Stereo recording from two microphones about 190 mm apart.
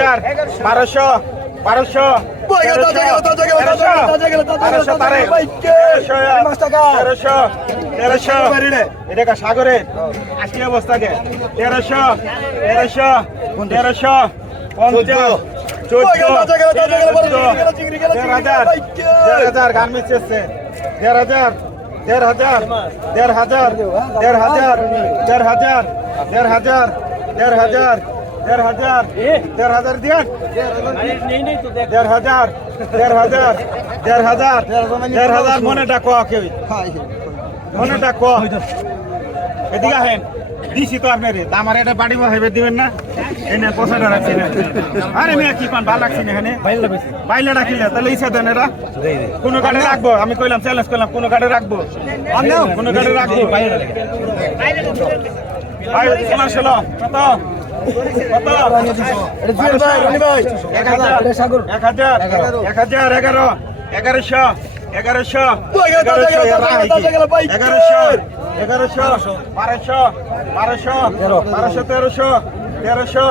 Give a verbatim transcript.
বারোশো বারোশো তেরোশো এটা সাগরের আজকে অবস্থাকে তেরোশো তেরোশো তেরোশো পঞ্চাশ চোদ্দ দেড় হাজার দেড় হাজার গার্মেন্টস এসছে দেড় হাজার দেড় হাজার দেড় হাজার দেড় হাজার দেড় হাজার দেড় হাজার দেড় হাজার দেড় হাজার দেড় হাজার দিন দেড় হাজার দেড় হাজার দেড় হাজার দেড় হাজার মনে ডাকো কেউ মনে ডাকো এদিকে আহেন দিছি তো আপনার আমার এটা বাড়ি হেবে দিবেন না এনে পছন্দ রাখছি না আরে মেয়ে কি পান ভালো লাগছি না এখানে বাইলে রাখিলে তাহলে ইচ্ছা দেন এটা কোনো কার্ডে রাখবো আমি কইলাম চ্যালেঞ্জ করলাম কোনো কার্ডে রাখবো কোনো কার্ডে রাখবো ভাই শোনা শোনো কত এক হাজার এক হাজার এক হাজার এগারো এগারোশো এগারোশো এগারোশো এগারোশো বারোশো বারোশো বারোশো তেরোশো তেরোশো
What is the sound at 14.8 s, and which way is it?
A man's voice, 20° right (ahead or behind).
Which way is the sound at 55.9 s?
10° right (ahead or behind).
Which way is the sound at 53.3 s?
35° left (ahead or behind).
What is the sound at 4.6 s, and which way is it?
A man's voice, 15° right (ahead or behind).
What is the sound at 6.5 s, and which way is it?
A man's voice, 20° left (ahead or behind).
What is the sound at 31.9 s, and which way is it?
Speech, 20° right (ahead or behind).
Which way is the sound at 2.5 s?
20° left (ahead or behind).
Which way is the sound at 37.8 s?
15° right (ahead or behind).